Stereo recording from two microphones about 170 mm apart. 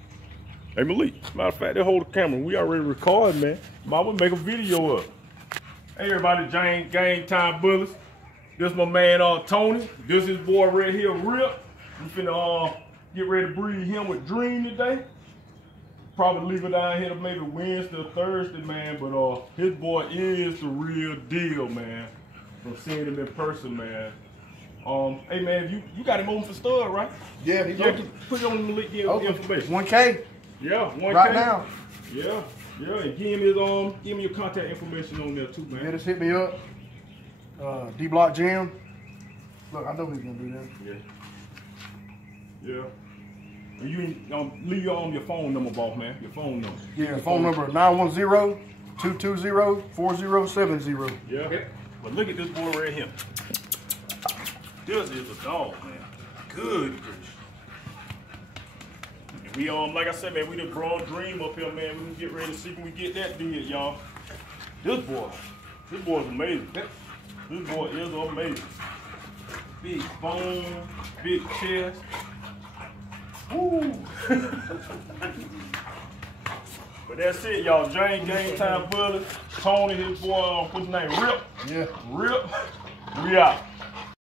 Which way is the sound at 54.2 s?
Centre (ahead or behind).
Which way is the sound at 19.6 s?
30° left (ahead or behind).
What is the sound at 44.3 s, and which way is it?
A man's voice, 30° left (ahead or behind).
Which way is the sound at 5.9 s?
10° left (ahead or behind).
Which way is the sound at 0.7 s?
5° right (ahead or behind).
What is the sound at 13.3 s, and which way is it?
Speech, 15° left (ahead or behind).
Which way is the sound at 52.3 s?
5° left (ahead or behind).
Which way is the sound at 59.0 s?
Centre (ahead or behind).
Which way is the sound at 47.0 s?
10° right (ahead or behind).